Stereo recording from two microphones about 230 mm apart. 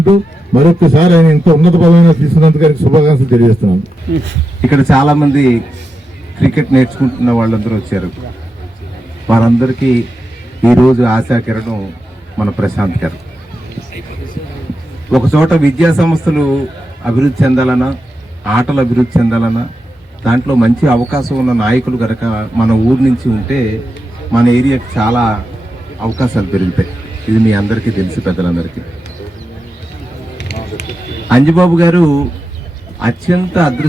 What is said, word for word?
మరొకసారి ఆయన ఇంత ఉన్నత పదవిని తీసుకున్నందుకు ఆయనకు శుభాకాంక్షలు తెలియజేస్తున్నాను. ఇక్కడ చాలా మంది క్రికెట్ నేర్చుకుంటున్న వాళ్ళందరూ వచ్చారు. వారందరికీ ఈరోజు ఆశాకిరణం మన ప్రశాంత్ గారు. ఒక చోట విద్యా సంస్థలు అభివృద్ధి చెందాలన్నా, ఆటలు అభివృద్ధి చెందాలన్నా, దాంట్లో మంచి అవకాశం ఉన్న నాయకులు కనుక మన ఊరు నుంచి ఉంటే మన ఏరియాకి చాలా అవకాశాలు పెరుగుతాయి. ఇది మీ అందరికీ తెలుసు, పెద్దలందరికీ. అంజిబాబు గారు అత్యంత అదృష్టం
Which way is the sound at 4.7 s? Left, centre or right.
Centre.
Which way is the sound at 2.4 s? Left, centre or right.
Right.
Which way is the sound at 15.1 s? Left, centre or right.
Centre.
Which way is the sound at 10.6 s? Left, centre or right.
Centre.